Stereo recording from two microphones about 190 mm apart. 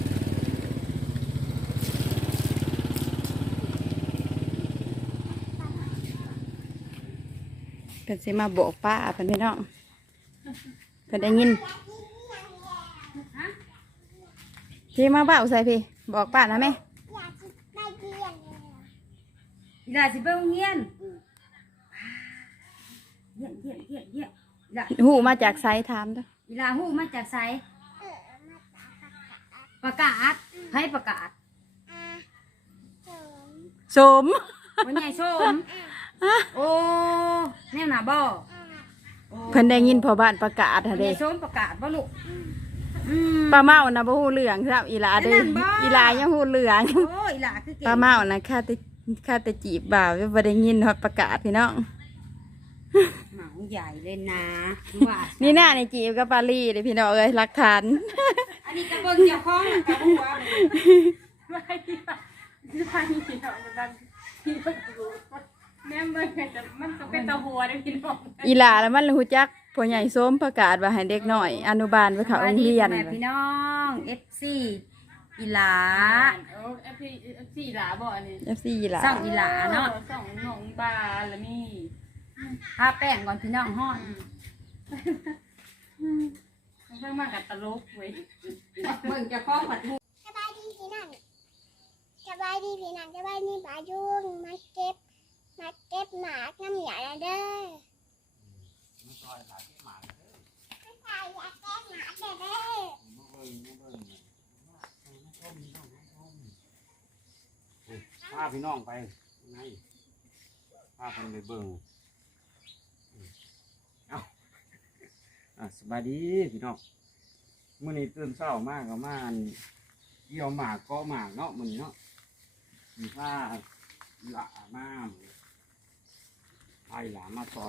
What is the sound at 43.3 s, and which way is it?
A man's voice, 5° right (ahead or behind).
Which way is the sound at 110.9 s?
10° right (ahead or behind).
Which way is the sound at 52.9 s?
10° right (ahead or behind).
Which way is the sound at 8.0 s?
5° right (ahead or behind).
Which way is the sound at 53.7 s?
30° right (ahead or behind).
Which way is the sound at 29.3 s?
20° right (ahead or behind).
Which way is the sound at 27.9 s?
20° right (ahead or behind).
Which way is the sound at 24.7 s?
5° right (ahead or behind).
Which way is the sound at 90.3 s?
Centre (ahead or behind).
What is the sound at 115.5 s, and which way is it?
Speech, 10° right (ahead or behind).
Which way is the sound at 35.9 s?
5° right (ahead or behind).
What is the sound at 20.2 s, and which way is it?
A woman's voice, 10° left (ahead or behind).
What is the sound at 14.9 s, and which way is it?
A woman's voice, 10° right (ahead or behind).